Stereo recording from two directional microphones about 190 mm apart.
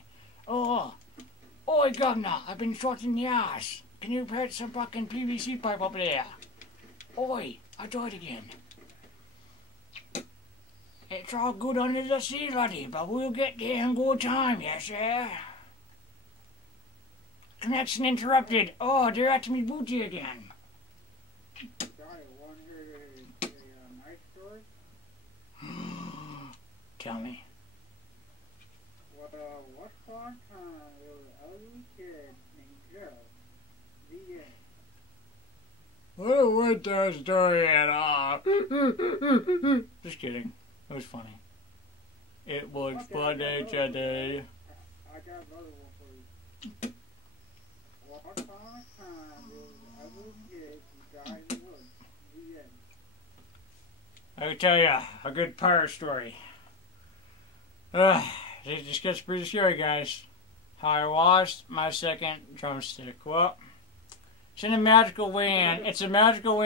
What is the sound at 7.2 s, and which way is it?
Speech, 30° left (ahead or behind).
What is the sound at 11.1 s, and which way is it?
Speech, 25° left (ahead or behind).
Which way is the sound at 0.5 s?
30° left (ahead or behind).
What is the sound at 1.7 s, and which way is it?
Speech, 25° left (ahead or behind).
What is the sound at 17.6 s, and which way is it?
Speech, 25° left (ahead or behind).